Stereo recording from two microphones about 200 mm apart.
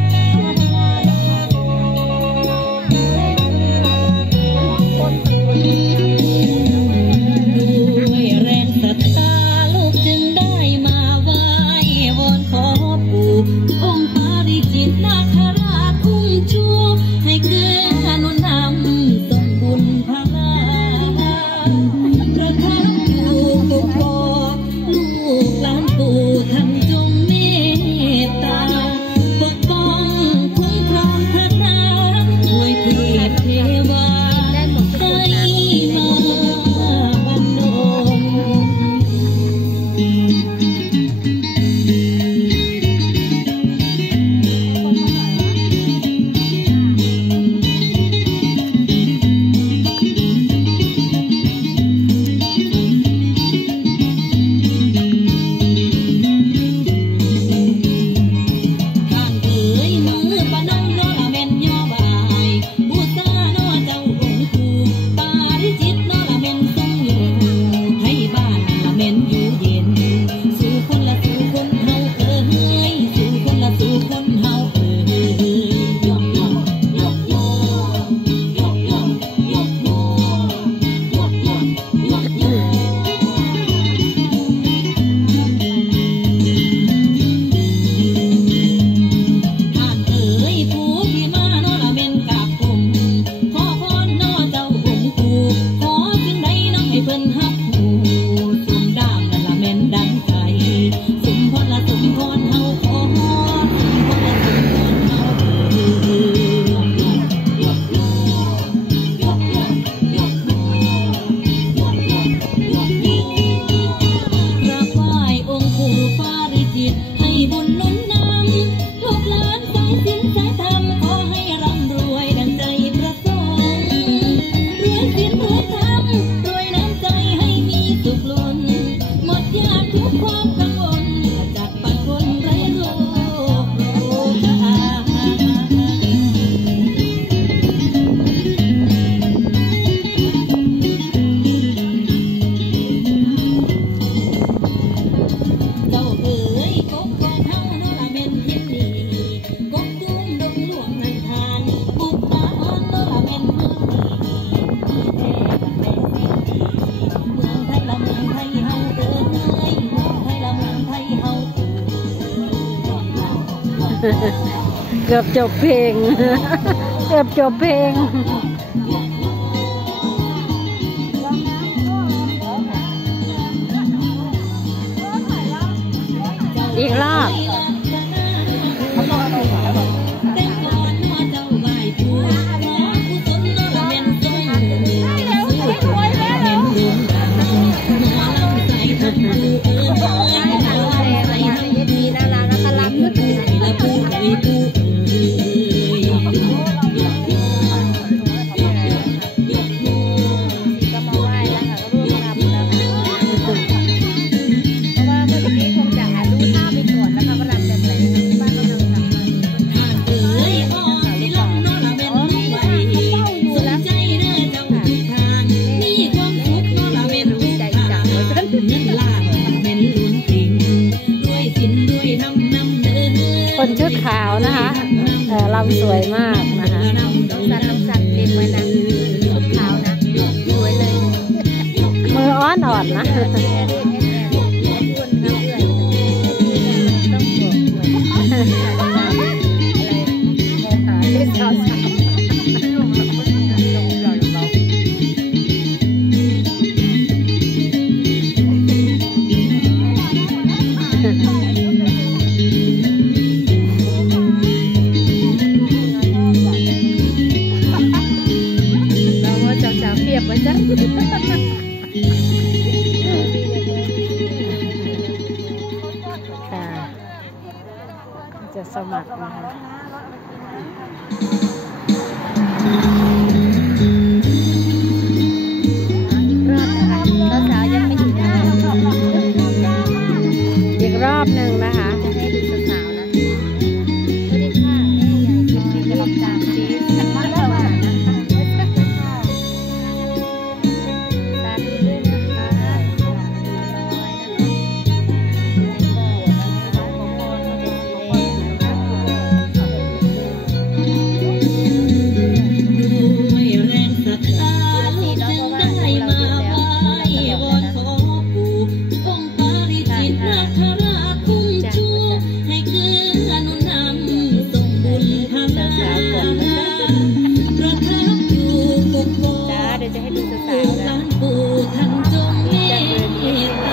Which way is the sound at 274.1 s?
60° left (ahead or behind).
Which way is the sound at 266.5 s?
Centre (ahead or behind).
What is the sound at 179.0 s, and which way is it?
Music, 55° right (ahead or behind).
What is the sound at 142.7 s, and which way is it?
Music, 30° left (ahead or behind).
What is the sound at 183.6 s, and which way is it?
Music, 55° left (ahead or behind).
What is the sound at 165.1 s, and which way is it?
Speech, centre (ahead or behind).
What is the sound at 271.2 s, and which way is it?
Music, 55° left (ahead or behind).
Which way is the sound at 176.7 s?
5° left (ahead or behind).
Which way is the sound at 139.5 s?
20° left (ahead or behind).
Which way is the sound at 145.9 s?
30° left (ahead or behind).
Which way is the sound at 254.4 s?
55° left (ahead or behind).